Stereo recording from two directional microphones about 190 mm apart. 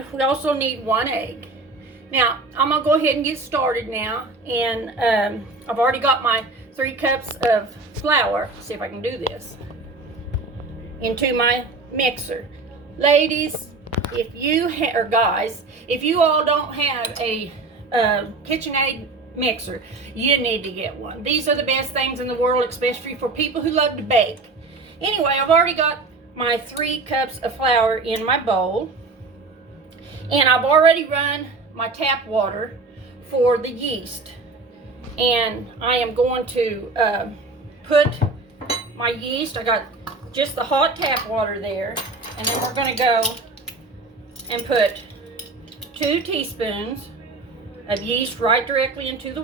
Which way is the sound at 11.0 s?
50° right (ahead or behind).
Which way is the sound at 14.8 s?
40° right (ahead or behind).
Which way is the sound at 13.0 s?
35° right (ahead or behind).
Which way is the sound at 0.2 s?
5° right (ahead or behind).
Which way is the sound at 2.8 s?
10° right (ahead or behind).